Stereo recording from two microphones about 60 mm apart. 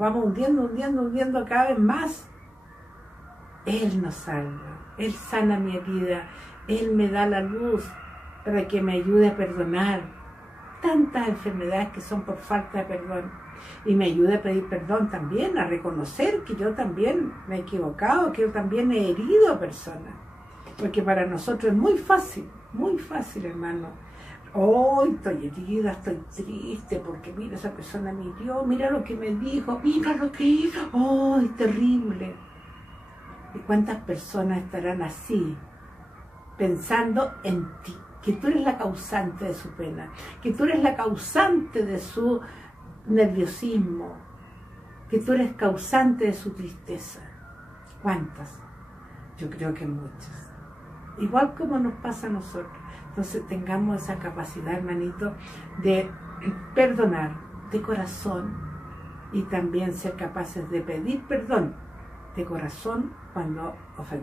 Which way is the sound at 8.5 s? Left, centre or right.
Centre.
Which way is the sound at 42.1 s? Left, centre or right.
Centre.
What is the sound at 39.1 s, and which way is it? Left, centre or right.
Speech, centre.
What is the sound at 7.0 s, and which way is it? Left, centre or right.
Speech, centre.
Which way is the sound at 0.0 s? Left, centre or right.
Centre.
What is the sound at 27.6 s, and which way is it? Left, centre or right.
Speech, centre.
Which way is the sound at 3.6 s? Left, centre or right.
Centre.